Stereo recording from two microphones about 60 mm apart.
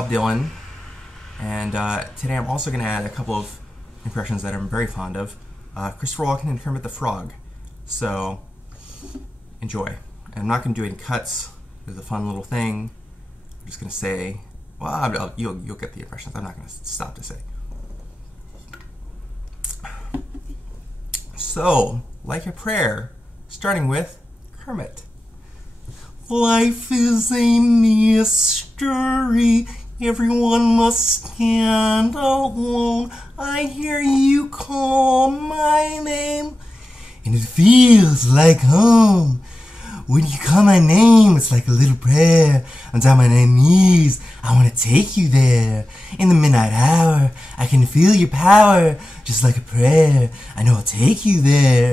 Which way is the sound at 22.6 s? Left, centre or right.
Centre.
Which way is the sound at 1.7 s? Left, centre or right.
Centre.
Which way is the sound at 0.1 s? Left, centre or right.
Centre.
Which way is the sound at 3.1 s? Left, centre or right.
Centre.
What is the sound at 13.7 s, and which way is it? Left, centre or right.
Speech, centre.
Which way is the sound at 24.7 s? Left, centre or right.
Right.